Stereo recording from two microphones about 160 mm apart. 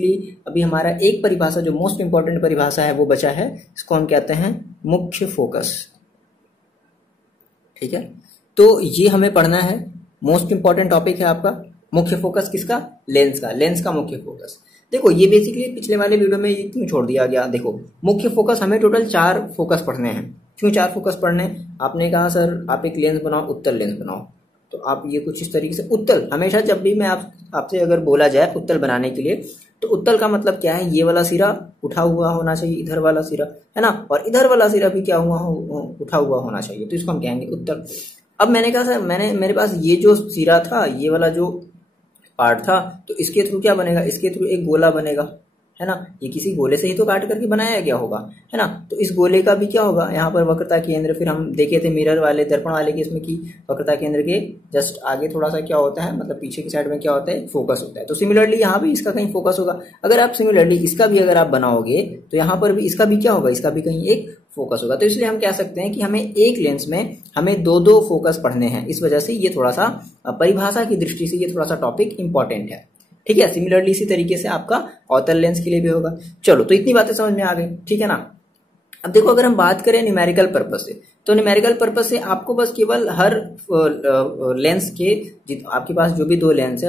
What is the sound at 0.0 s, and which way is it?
Speech, 10° left (ahead or behind).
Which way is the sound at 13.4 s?
5° left (ahead or behind).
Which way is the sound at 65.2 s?
5° left (ahead or behind).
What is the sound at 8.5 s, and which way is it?
Speech, 35° left (ahead or behind).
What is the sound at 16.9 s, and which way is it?
Speech, centre (ahead or behind).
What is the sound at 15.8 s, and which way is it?
Speech, 20° left (ahead or behind).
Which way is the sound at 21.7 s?
25° left (ahead or behind).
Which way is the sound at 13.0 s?
15° left (ahead or behind).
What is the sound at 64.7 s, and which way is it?
Speech, 10° left (ahead or behind).